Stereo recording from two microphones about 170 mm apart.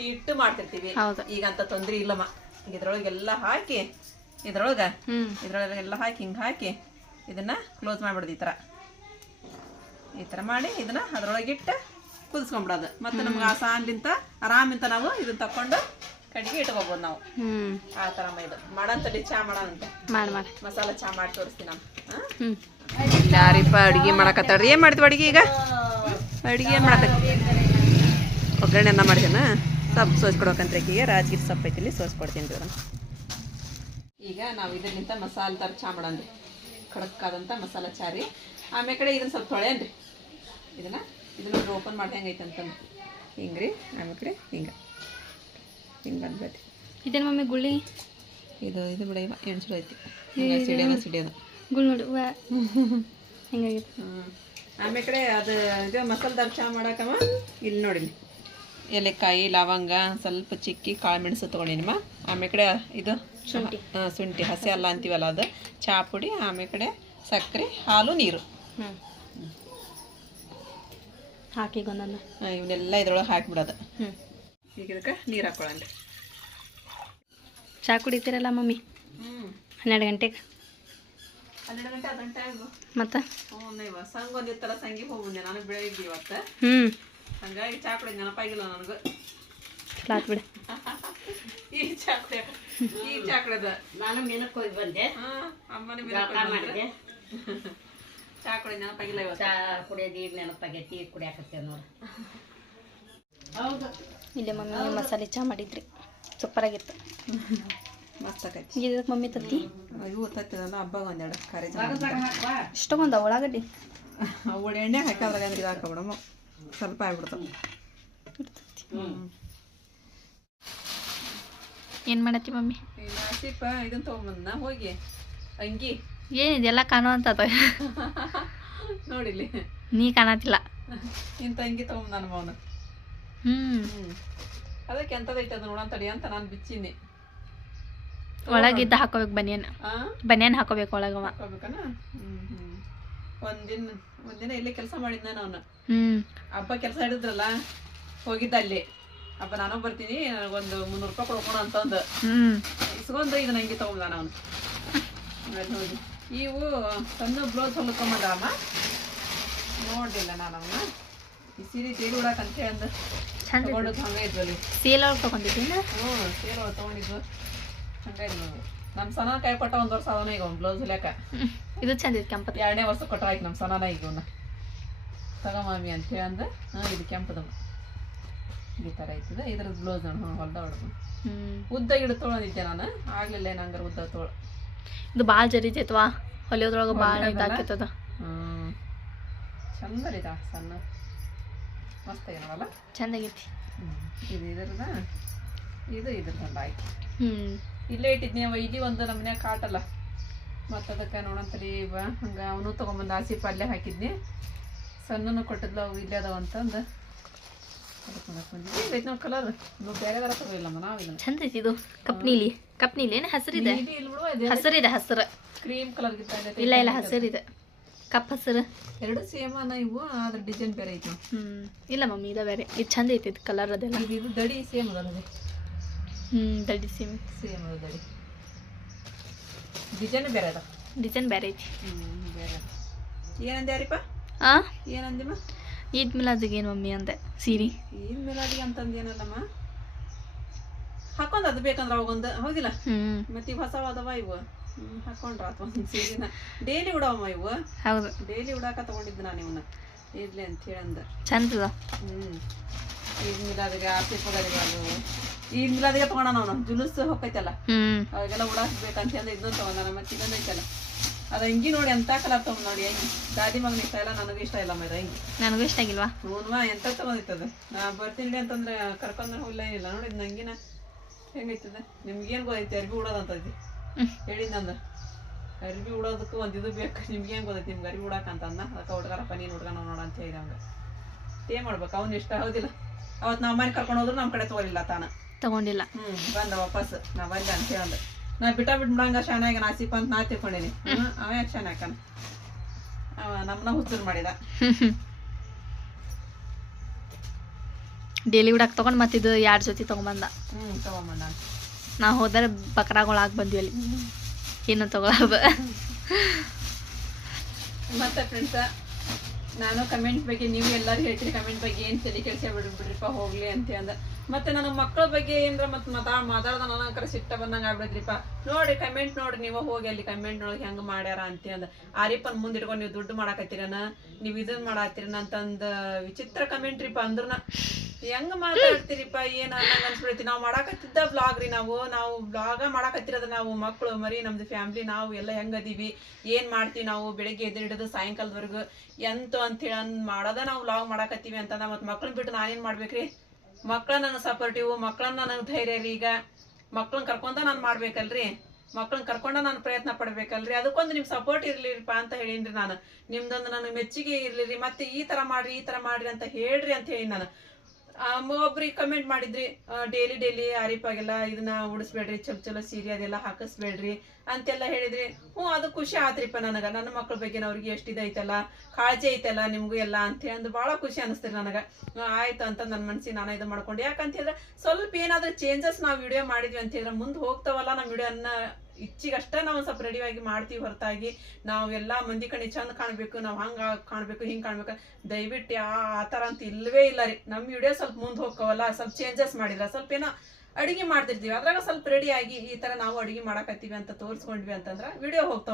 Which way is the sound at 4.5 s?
5° right (ahead or behind).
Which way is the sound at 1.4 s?
30° right (ahead or behind).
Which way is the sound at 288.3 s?
30° right (ahead or behind).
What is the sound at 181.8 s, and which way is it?
A woman's voice, 20° right (ahead or behind).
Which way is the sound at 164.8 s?
10° left (ahead or behind).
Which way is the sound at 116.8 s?
20° left (ahead or behind).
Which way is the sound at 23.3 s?
Centre (ahead or behind).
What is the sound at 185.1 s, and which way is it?
A woman's voice, centre (ahead or behind).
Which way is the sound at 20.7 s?
30° right (ahead or behind).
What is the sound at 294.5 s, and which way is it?
Speech, centre (ahead or behind).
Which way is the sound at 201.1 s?
30° right (ahead or behind).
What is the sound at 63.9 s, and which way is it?
Speech, 50° right (ahead or behind).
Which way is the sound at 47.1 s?
5° left (ahead or behind).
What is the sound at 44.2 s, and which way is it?
Speech, 70° right (ahead or behind).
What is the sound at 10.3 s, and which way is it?
A woman's voice, centre (ahead or behind).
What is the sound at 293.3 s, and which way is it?
Speech, 15° right (ahead or behind).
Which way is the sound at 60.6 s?
55° right (ahead or behind).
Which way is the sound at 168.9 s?
35° right (ahead or behind).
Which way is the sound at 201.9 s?
15° right (ahead or behind).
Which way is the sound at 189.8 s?
10° right (ahead or behind).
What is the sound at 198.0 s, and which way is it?
A woman's voice, 35° right (ahead or behind).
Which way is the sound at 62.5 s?
40° right (ahead or behind).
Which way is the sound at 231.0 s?
10° left (ahead or behind).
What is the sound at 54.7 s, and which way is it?
Speech, 70° right (ahead or behind).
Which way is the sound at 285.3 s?
5° left (ahead or behind).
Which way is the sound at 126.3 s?
Centre (ahead or behind).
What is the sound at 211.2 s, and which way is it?
A woman's voice, 10° left (ahead or behind).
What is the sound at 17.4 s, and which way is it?
A woman's voice, 5° left (ahead or behind).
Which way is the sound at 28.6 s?
5° right (ahead or behind).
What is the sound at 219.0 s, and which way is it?
Speech, 35° right (ahead or behind).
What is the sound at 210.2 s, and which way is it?
Speech, 35° right (ahead or behind).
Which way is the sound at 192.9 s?
5° left (ahead or behind).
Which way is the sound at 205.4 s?
20° right (ahead or behind).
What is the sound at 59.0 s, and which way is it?
Speech, 40° right (ahead or behind).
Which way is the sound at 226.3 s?
5° left (ahead or behind).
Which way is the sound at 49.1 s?
60° right (ahead or behind).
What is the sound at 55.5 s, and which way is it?
Speech, 60° right (ahead or behind).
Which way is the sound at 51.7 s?
5° left (ahead or behind).